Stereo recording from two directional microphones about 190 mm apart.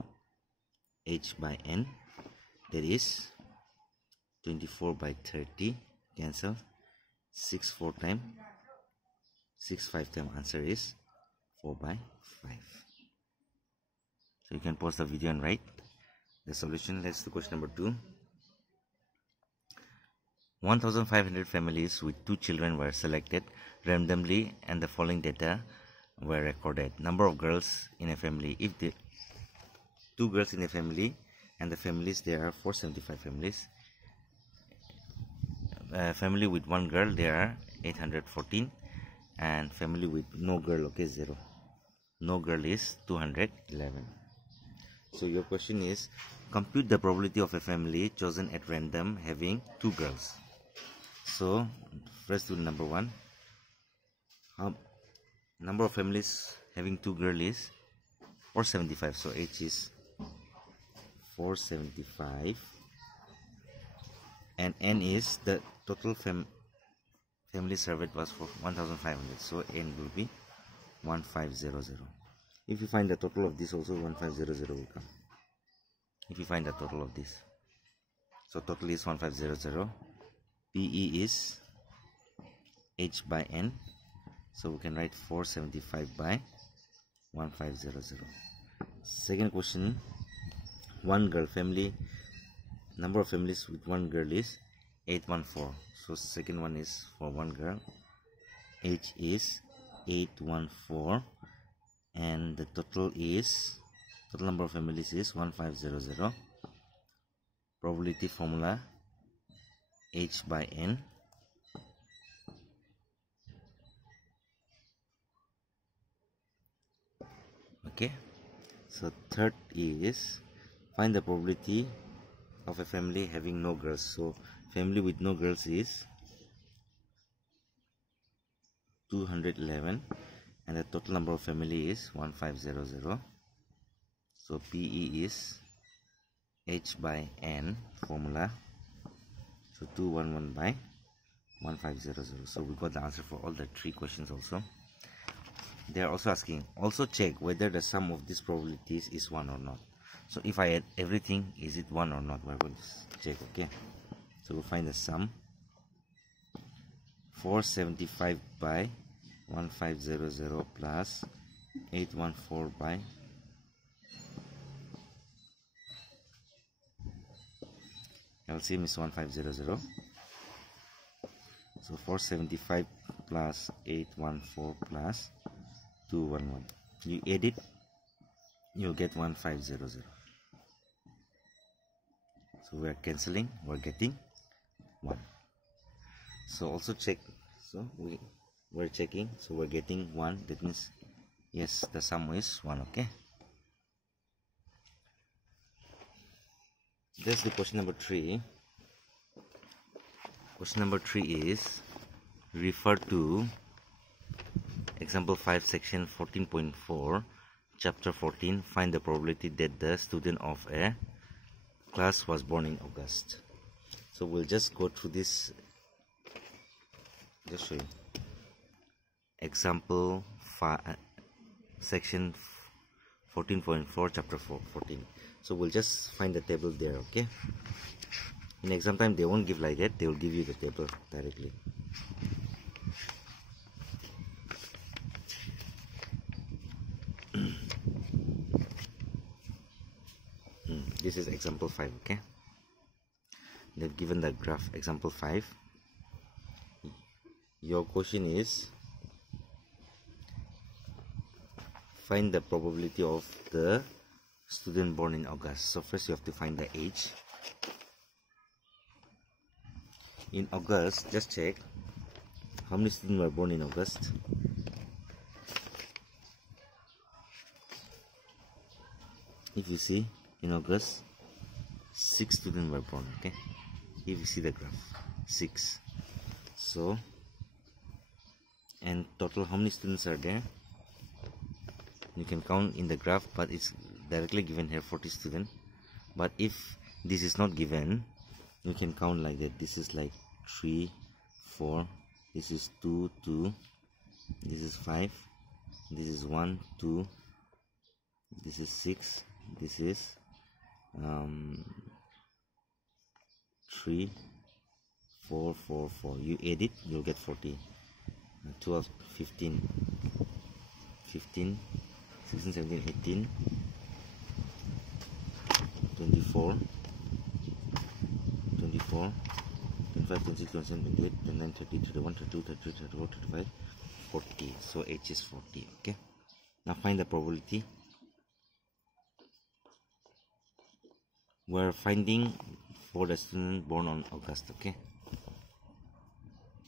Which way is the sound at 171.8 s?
20° left (ahead or behind).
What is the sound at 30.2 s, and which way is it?
Speech, 10° left (ahead or behind).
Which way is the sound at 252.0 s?
20° left (ahead or behind).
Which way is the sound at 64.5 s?
25° left (ahead or behind).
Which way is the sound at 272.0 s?
30° left (ahead or behind).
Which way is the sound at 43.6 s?
20° left (ahead or behind).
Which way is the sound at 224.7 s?
20° left (ahead or behind).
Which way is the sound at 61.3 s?
30° left (ahead or behind).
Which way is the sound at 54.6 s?
20° left (ahead or behind).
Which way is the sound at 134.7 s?
20° left (ahead or behind).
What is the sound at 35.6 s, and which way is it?
Speech, 10° left (ahead or behind).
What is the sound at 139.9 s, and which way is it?
Speech, 20° left (ahead or behind).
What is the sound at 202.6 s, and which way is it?
Speech, 10° left (ahead or behind).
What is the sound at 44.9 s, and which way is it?
Speech, 25° left (ahead or behind).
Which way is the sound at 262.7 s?
30° left (ahead or behind).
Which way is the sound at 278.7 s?
25° left (ahead or behind).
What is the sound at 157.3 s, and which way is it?
Speech, 25° left (ahead or behind).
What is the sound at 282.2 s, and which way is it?
Speech, 20° left (ahead or behind).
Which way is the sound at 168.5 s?
20° left (ahead or behind).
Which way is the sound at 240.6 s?
25° left (ahead or behind).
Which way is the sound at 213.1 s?
25° left (ahead or behind).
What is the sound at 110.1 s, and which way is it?
Speech, 25° left (ahead or behind).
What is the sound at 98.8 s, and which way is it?
Speech, 25° left (ahead or behind).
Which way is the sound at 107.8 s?
25° left (ahead or behind).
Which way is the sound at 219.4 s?
15° left (ahead or behind).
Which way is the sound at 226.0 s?
25° left (ahead or behind).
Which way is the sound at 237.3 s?
30° left (ahead or behind).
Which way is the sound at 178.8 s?
20° left (ahead or behind).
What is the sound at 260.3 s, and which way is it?
Speech, 20° left (ahead or behind).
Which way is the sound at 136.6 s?
20° left (ahead or behind).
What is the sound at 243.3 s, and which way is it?
Speech, 15° left (ahead or behind).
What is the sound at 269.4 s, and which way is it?
Speech, 25° left (ahead or behind).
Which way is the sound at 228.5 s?
20° left (ahead or behind).